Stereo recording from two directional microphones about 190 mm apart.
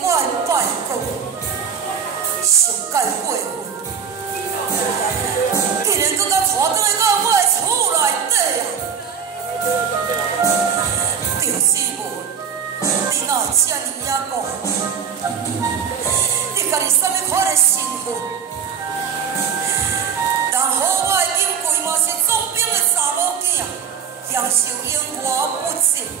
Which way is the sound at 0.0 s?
15° right (ahead or behind).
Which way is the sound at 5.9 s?
15° right (ahead or behind).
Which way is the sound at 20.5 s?
15° right (ahead or behind).